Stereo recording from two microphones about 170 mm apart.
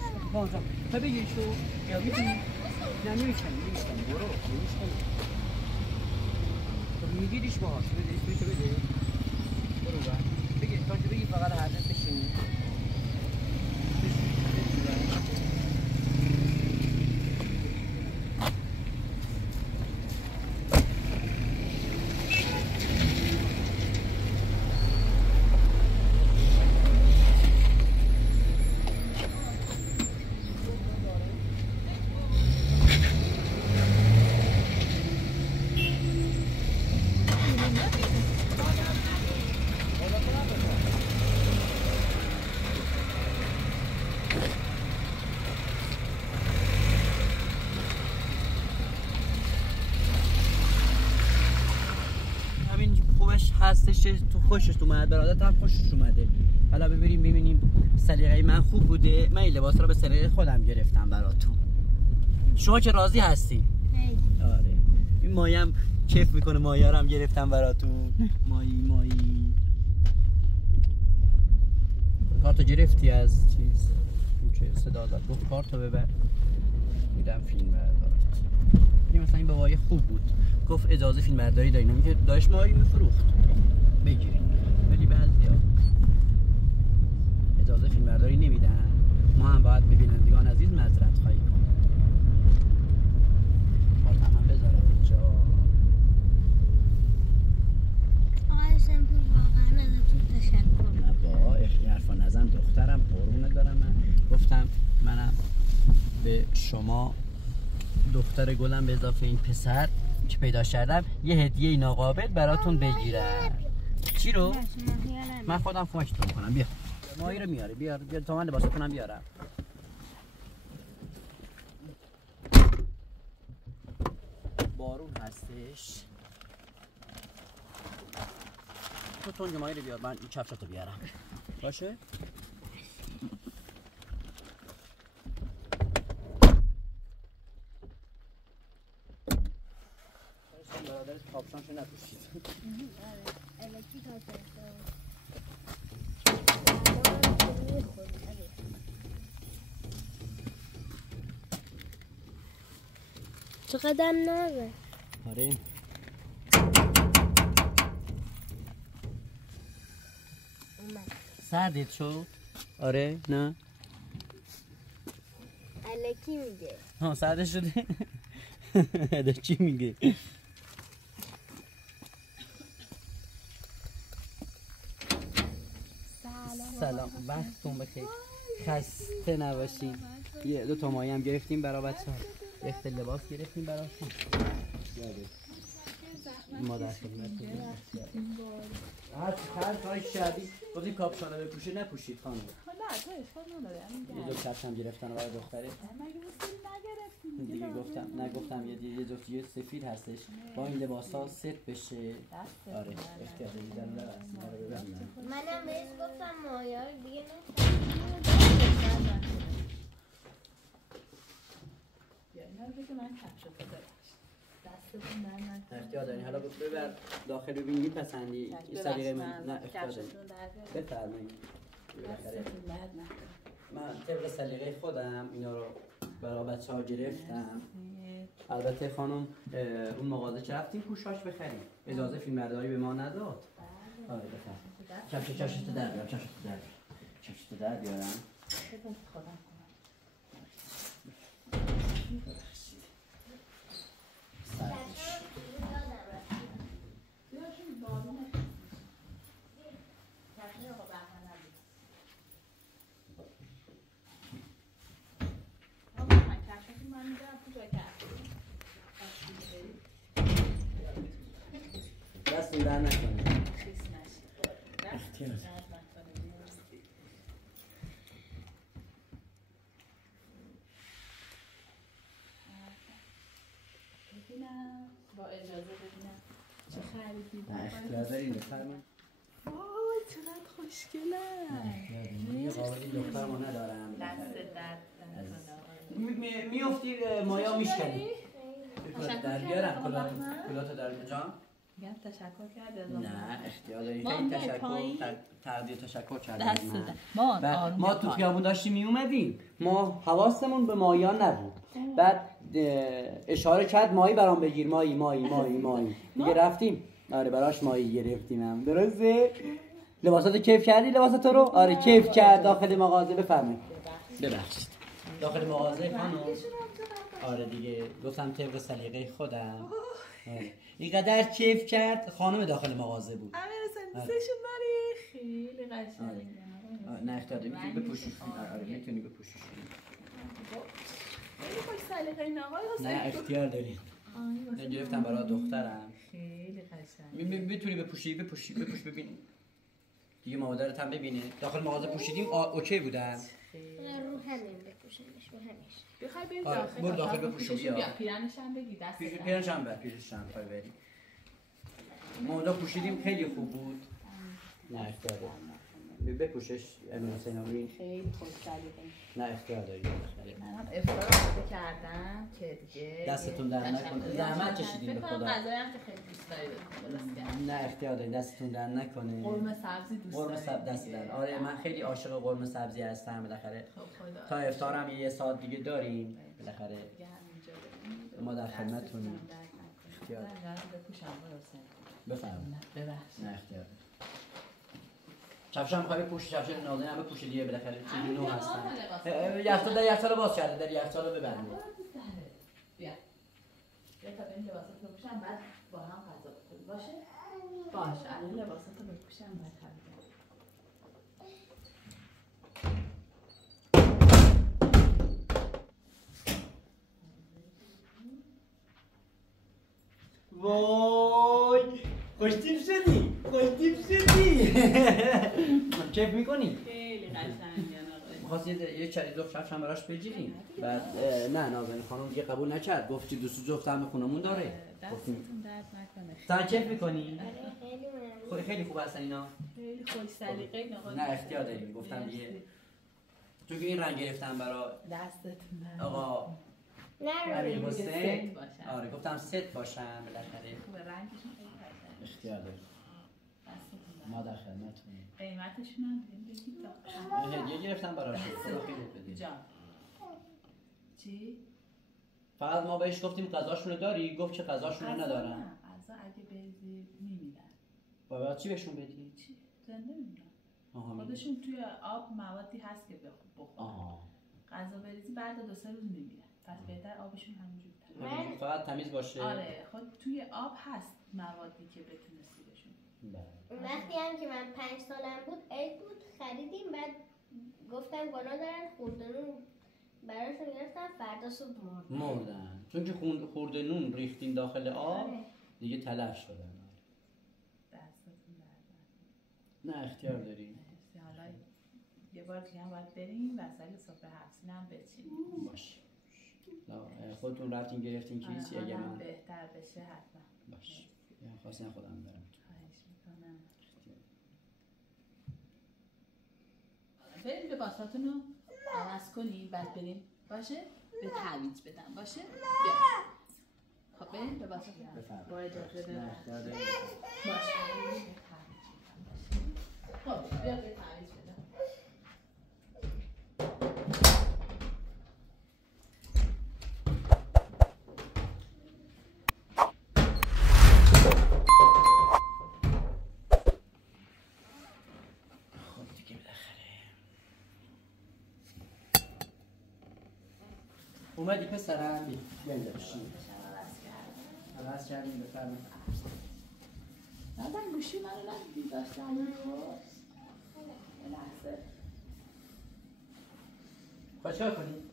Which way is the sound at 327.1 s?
20° right (ahead or behind).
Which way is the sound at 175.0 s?
15° right (ahead or behind).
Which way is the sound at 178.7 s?
15° left (ahead or behind).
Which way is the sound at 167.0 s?
10° right (ahead or behind).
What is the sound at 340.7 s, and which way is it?
A man's voice, 35° right (ahead or behind).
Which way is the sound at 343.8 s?
55° right (ahead or behind).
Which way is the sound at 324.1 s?
5° left (ahead or behind).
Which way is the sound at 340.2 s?
20° right (ahead or behind).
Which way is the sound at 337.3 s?
35° right (ahead or behind).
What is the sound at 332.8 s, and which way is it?
A man's voice, 40° right (ahead or behind).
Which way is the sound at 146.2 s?
30° right (ahead or behind).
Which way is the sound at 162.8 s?
5° right (ahead or behind).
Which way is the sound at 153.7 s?
30° left (ahead or behind).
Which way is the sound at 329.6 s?
Centre (ahead or behind).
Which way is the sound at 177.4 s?
30° left (ahead or behind).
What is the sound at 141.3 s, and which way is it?
Speech, 25° right (ahead or behind).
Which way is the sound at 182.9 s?
15° right (ahead or behind).